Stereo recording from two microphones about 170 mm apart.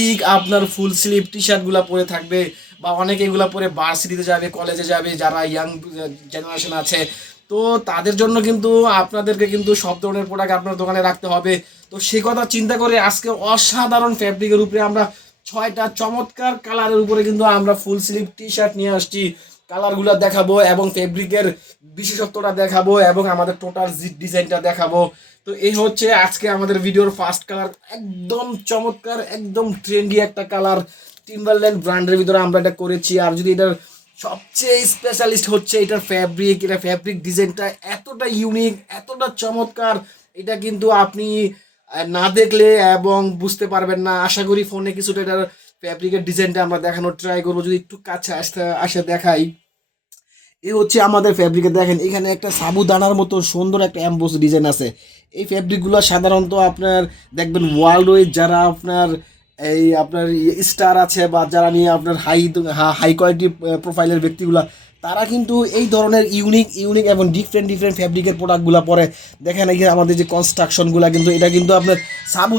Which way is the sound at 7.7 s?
5° left (ahead or behind).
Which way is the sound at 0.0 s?
Centre (ahead or behind).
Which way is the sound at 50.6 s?
15° left (ahead or behind).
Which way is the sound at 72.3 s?
15° left (ahead or behind).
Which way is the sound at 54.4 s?
35° left (ahead or behind).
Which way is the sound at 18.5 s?
20° left (ahead or behind).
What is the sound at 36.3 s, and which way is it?
Speech, 10° left (ahead or behind).